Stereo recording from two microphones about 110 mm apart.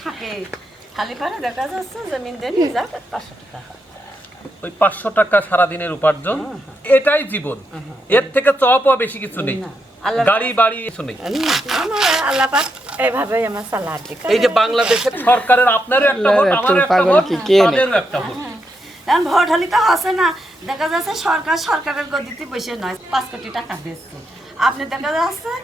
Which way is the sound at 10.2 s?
15° left (ahead or behind).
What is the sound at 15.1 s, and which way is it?
A man's voice, 15° left (ahead or behind).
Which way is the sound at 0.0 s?
Centre (ahead or behind).